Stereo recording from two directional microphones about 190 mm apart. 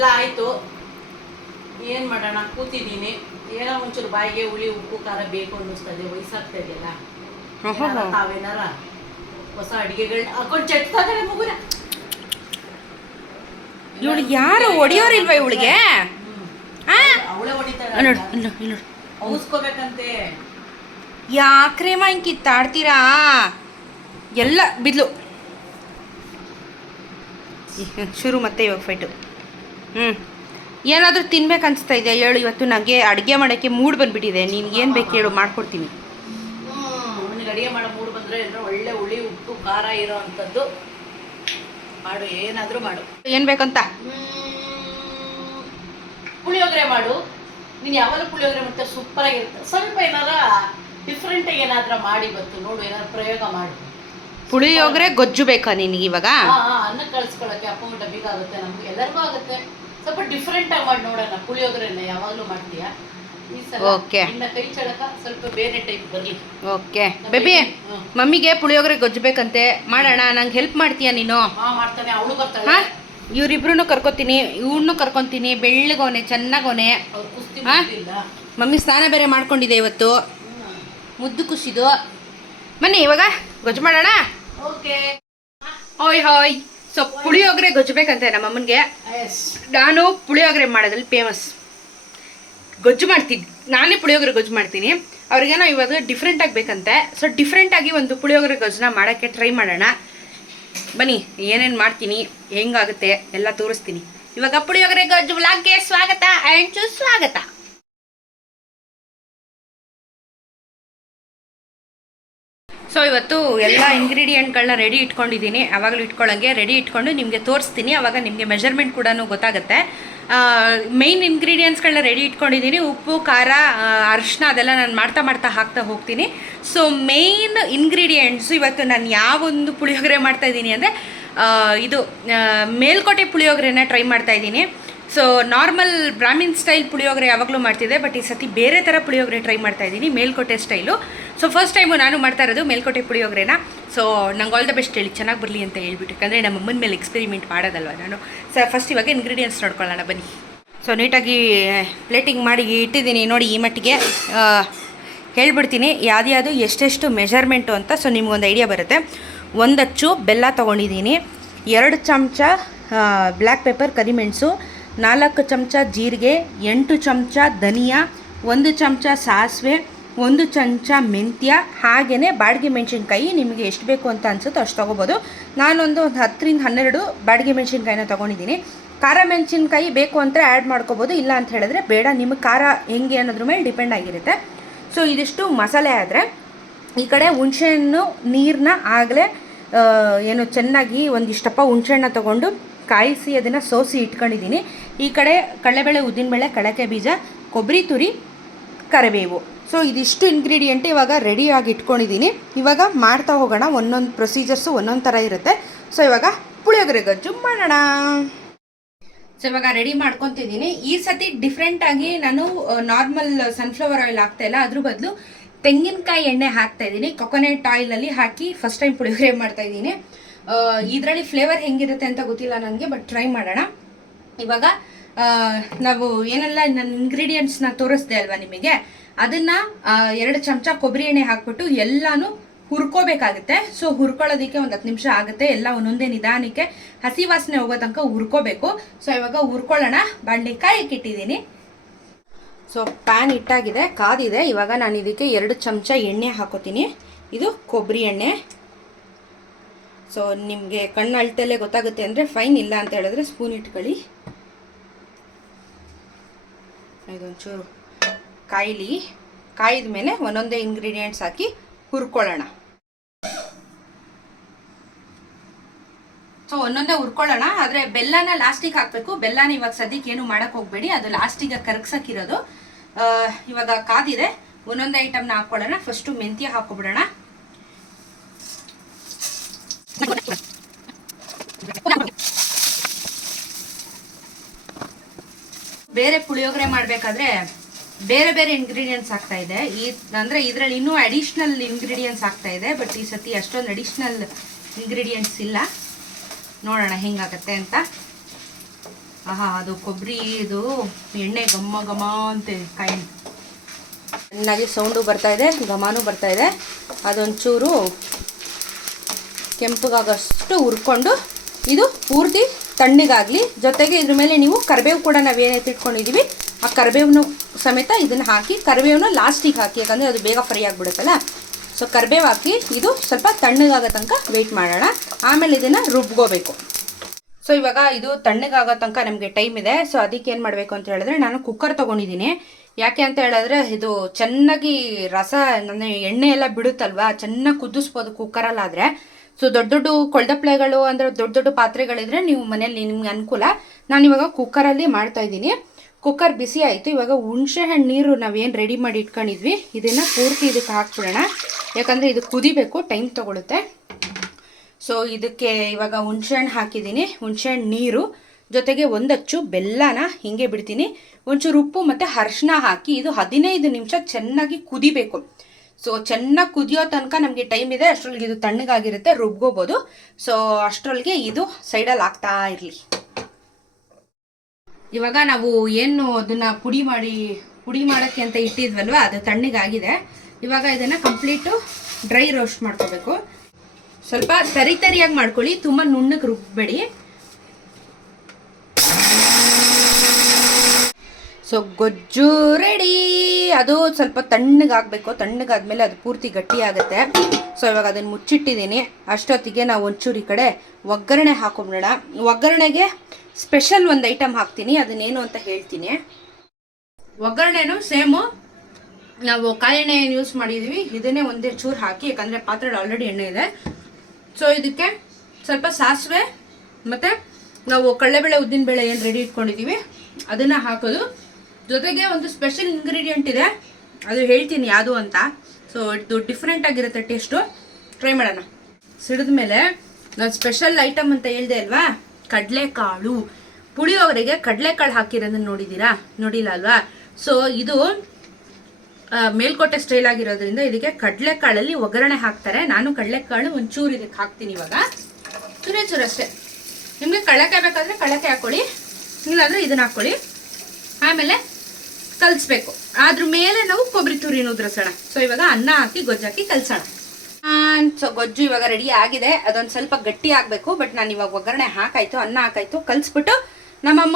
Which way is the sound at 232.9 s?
Centre (ahead or behind).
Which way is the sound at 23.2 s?
Centre (ahead or behind).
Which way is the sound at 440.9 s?
10° left (ahead or behind).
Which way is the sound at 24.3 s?
Centre (ahead or behind).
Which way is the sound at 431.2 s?
5° left (ahead or behind).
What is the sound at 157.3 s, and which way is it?
A woman's voice, 5° right (ahead or behind).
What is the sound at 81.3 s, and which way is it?
Speech, 20° left (ahead or behind).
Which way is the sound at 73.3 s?
Centre (ahead or behind).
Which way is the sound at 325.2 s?
25° left (ahead or behind).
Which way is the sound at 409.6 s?
Centre (ahead or behind).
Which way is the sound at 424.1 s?
Centre (ahead or behind).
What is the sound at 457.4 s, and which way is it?
A woman's voice, 15° right (ahead or behind).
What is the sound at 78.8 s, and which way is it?
Speech, 25° left (ahead or behind).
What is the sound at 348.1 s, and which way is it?
A woman's voice, 10° right (ahead or behind).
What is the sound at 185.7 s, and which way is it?
A woman's voice, 10° left (ahead or behind).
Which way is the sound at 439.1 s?
5° left (ahead or behind).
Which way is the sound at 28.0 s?
Centre (ahead or behind).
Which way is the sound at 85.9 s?
10° right (ahead or behind).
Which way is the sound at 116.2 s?
5° right (ahead or behind).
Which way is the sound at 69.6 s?
5° left (ahead or behind).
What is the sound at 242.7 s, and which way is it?
A woman's voice, 25° left (ahead or behind).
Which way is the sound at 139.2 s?
Centre (ahead or behind).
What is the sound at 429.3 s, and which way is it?
Speech, 10° left (ahead or behind).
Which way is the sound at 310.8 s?
20° left (ahead or behind).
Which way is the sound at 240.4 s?
Centre (ahead or behind).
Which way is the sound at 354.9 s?
Centre (ahead or behind).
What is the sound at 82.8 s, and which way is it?
A woman's voice, centre (ahead or behind).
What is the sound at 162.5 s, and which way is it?
A woman's voice, 5° left (ahead or behind).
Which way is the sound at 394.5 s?
10° right (ahead or behind).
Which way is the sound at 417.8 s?
10° left (ahead or behind).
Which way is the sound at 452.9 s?
Centre (ahead or behind).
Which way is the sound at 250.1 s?
35° left (ahead or behind).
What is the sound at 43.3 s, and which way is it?
A woman's voice, 5° right (ahead or behind).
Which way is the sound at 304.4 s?
20° left (ahead or behind).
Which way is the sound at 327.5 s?
5° right (ahead or behind).